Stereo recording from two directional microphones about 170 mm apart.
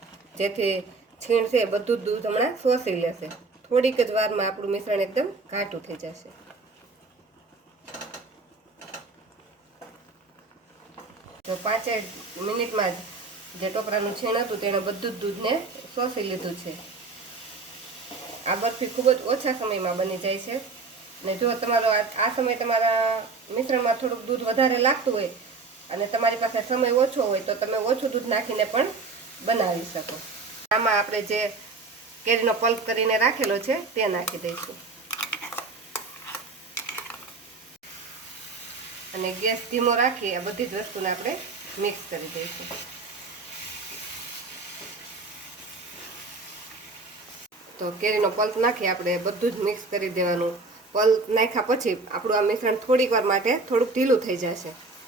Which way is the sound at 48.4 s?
50° right (ahead or behind).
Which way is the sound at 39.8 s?
45° right (ahead or behind).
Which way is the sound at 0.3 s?
40° right (ahead or behind).